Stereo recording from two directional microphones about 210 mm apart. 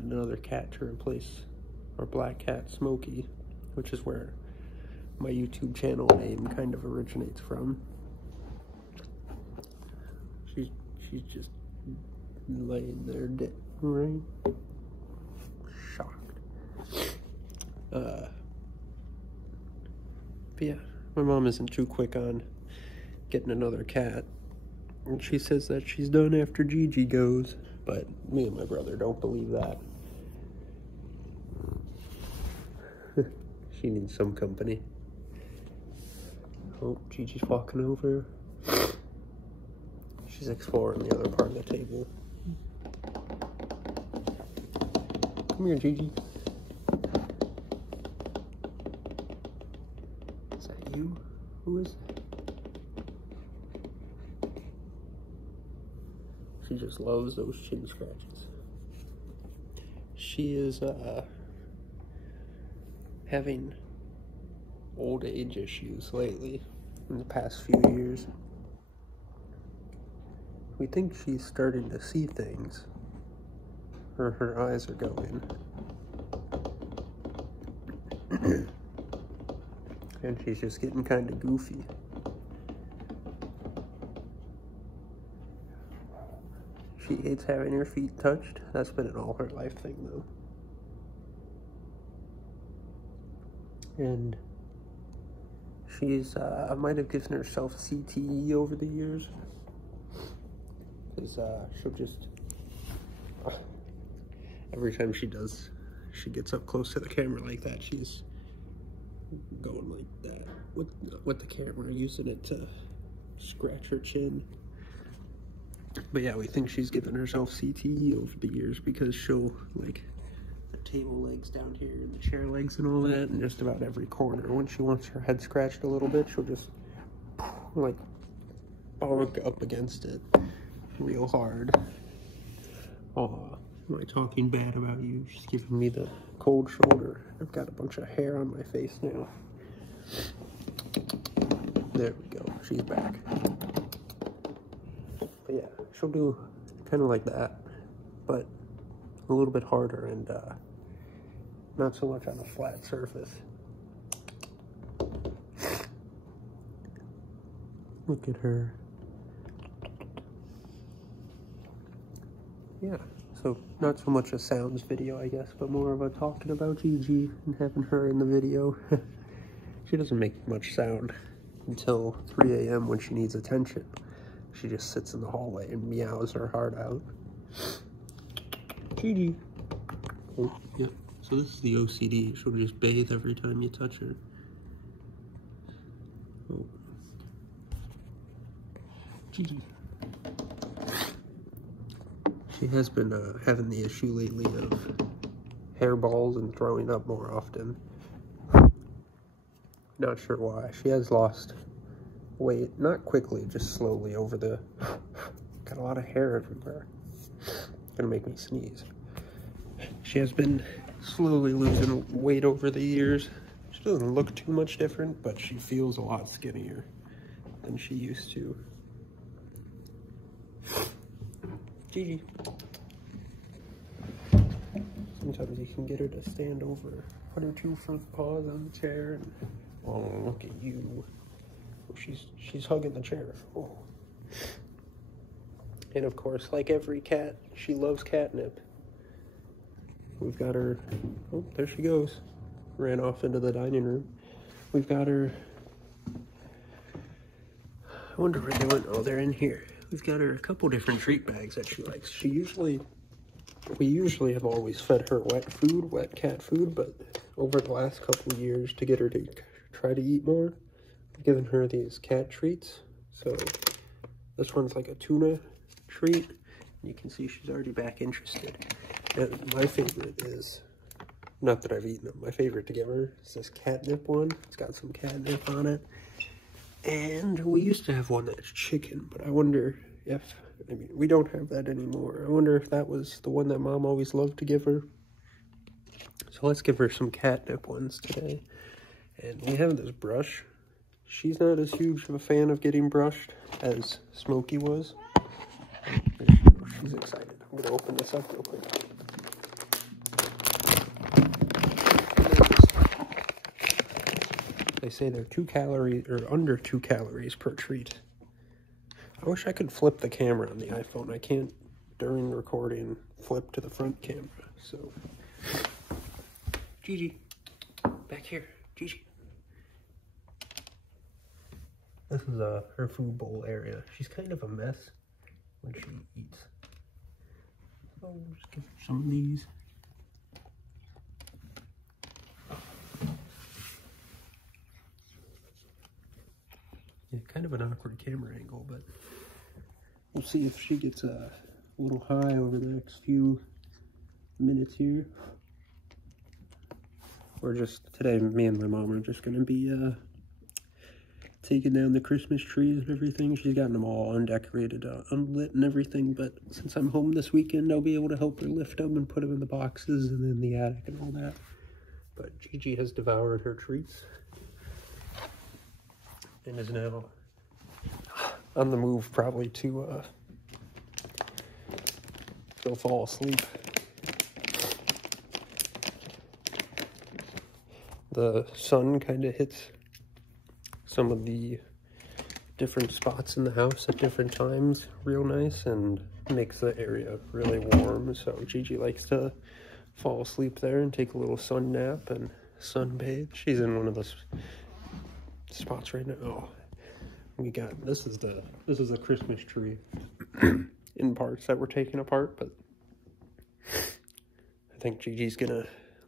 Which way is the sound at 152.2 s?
20° right (ahead or behind).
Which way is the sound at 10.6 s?
10° right (ahead or behind).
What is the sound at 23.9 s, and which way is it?
Speech, centre (ahead or behind).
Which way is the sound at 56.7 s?
10° right (ahead or behind).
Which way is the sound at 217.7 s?
5° right (ahead or behind).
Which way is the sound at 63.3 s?
Centre (ahead or behind).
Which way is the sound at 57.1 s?
10° right (ahead or behind).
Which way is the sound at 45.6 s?
5° left (ahead or behind).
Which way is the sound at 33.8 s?
5° right (ahead or behind).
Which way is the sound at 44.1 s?
25° left (ahead or behind).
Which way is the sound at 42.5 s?
20° right (ahead or behind).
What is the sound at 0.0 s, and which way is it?
Speech, 5° left (ahead or behind).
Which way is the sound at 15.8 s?
Centre (ahead or behind).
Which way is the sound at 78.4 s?
Centre (ahead or behind).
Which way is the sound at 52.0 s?
5° left (ahead or behind).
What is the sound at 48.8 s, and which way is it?
Tap, 10° left (ahead or behind).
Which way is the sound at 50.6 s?
20° right (ahead or behind).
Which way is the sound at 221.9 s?
5° right (ahead or behind).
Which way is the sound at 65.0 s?
5° right (ahead or behind).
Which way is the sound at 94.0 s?
5° right (ahead or behind).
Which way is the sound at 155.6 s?
5° right (ahead or behind).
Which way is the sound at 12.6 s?
Centre (ahead or behind).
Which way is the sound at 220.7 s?
10° right (ahead or behind).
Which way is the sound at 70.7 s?
5° left (ahead or behind).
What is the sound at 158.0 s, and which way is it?
Speech, 10° right (ahead or behind).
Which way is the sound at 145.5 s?
10° right (ahead or behind).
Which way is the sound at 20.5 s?
Centre (ahead or behind).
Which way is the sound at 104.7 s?
10° right (ahead or behind).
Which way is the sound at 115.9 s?
5° right (ahead or behind).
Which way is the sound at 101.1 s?
35° right (ahead or behind).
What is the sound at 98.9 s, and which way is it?
Speech, 20° right (ahead or behind).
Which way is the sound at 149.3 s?
10° right (ahead or behind).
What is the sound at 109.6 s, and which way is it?
Speech, 30° right (ahead or behind).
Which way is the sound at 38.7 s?
5° left (ahead or behind).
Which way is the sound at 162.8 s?
10° right (ahead or behind).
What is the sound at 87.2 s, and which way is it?
Speech, 5° right (ahead or behind).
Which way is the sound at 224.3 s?
10° left (ahead or behind).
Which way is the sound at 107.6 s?
20° right (ahead or behind).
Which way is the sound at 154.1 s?
5° right (ahead or behind).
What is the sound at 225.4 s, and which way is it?
Speech, 10° right (ahead or behind).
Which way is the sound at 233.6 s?
15° right (ahead or behind).